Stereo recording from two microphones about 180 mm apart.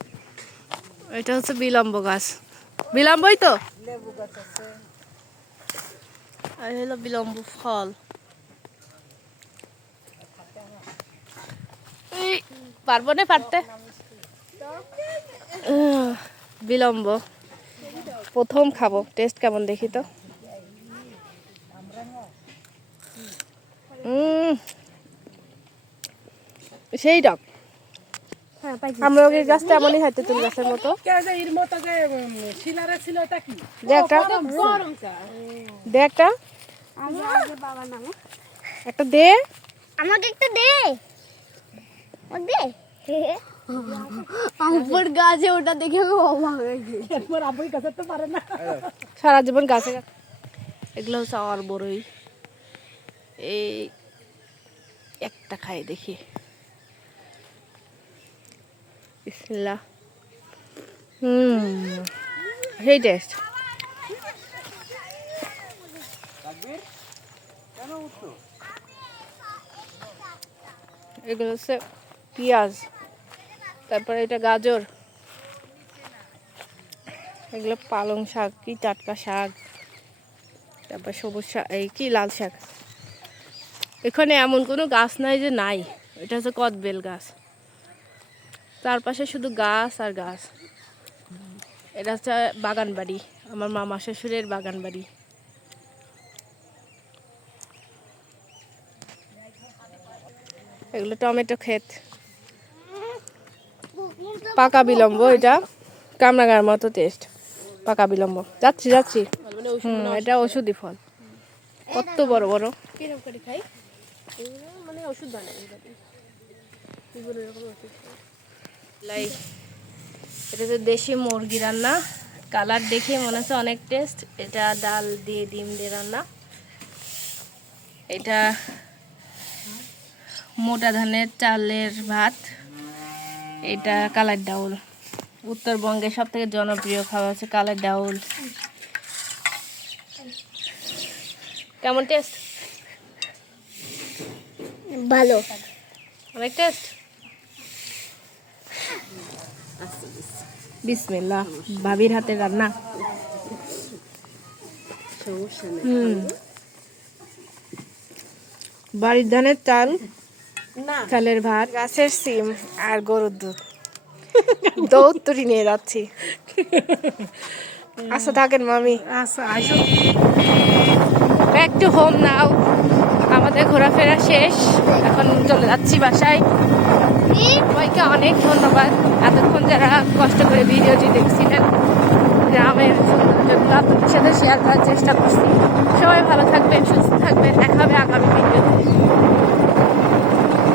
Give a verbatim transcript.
এটা হচ্ছে বিলম্ব গাছ, বিলম্বই তো লেবু গাছ আছে, আর হলো বিলম্ব ফল। পারবো না পারতে। বিলম্ব প্রথম খাবো, টেস্ট কেমন দেখি তো। হুম সেই টক। আমরা ওই গাছটা এমনই খাইতে তুল গাছের মতো। দে একটা, একটা দে আমাকে, একটা দে আমার গাছে ওটা দেখে সারা জীবন গাছে। এগুলো হচ্ছে আর বড়ই। এই একটা খাই দেখি, বিসমিল্লাহ। হুম সেই টেস্ট। এগুলো হচ্ছে পেঁয়াজ, তারপরে এটা গাজর, এগুলো পালং শাক, কি টাটকা শাক, তারপর সবুজ শাক, এই কি লাল শাক। এখানে এমন কোনো গাছ নাই যে নাই। এটা হচ্ছে কদবেল গাছ, চারপাশে শুধু গাছ আর গাছ। এটা হচ্ছে বাগান বাড়ি, আমার মামা শ্বশুরের বাগান বাড়ি। এগুলো টমেটো ক্ষেত, পাকা বিলম্ব। এটা কামরাঙার মতো টেস্ট, পাকা বিলম্ব। যাচ্ছি যাচ্ছি হুম এটা ওষুধি ফল, কত বড় বড়। মানে ওষুধ বানাই, এটা তো দেশি মুরগি রান্না, কালার দেখে মনে হচ্ছে অনেক টেস্ট। এটা ডাল দিয়ে ডিম দিয়ে রান্না। এটা মোটা ধানের চালের ভাত, এটা কালার ডাউল। উত্তরবঙ্গের সব থেকে জনপ্রিয় খাবার হচ্ছে কালার ডাউল। কেমন টেস্ট? ভালো, অনেক টেস্ট। বিসমিল্লাহ, ভাবির হাতে রান্না। হুম বাড়ির ধানের চাল, চালের ভাত, গাছের সিম আর গরুর দুধ। দৌড়ি নিয়ে যাচ্ছি। আচ্ছা থাকেন মামি, একটু হোম নাও। আমাদের ঘোরাফেরা শেষ, এখন চলে যাচ্ছি বাসায়। সবাইকে অনেক ধন্যবাদ এতক্ষণ যারা কষ্ট করে ভিডিওটি দেখছিলেন। গ্রামের সৌন্দর্যগুলো আপনাদের সাথে শেয়ার করার চেষ্টা করছি। সবাই ভালো থাকবেন, সুস্থ থাকবেন, দেখা হবে আগামী ভিডিওতে।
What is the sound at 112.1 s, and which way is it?
Speech, centre (ahead or behind).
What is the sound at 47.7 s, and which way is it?
Speech, 15° left (ahead or behind).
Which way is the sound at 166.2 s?
55° right (ahead or behind).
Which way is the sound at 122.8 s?
15° left (ahead or behind).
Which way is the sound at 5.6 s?
15° right (ahead or behind).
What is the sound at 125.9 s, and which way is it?
Speech, 20° right (ahead or behind).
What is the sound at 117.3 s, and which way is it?
Speech, 25° left (ahead or behind).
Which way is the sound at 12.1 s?
5° left (ahead or behind).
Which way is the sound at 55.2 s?
Centre (ahead or behind).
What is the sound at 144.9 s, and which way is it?
Wild animals, 45° left (ahead or behind).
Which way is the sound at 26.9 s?
Centre (ahead or behind).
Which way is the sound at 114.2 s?
25° left (ahead or behind).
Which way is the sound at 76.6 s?
5° right (ahead or behind).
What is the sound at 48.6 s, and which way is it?
Speech, 15° right (ahead or behind).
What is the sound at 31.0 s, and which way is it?
Speech, 55° right (ahead or behind).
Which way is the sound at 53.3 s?
5° right (ahead or behind).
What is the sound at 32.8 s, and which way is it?
Speech, 60° right (ahead or behind).